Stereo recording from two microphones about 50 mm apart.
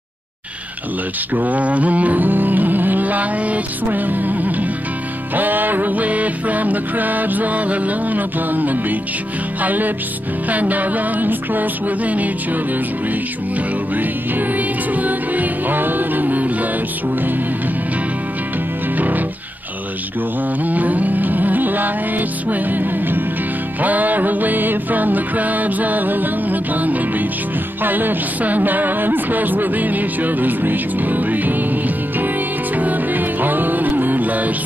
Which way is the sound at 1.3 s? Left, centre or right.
Right.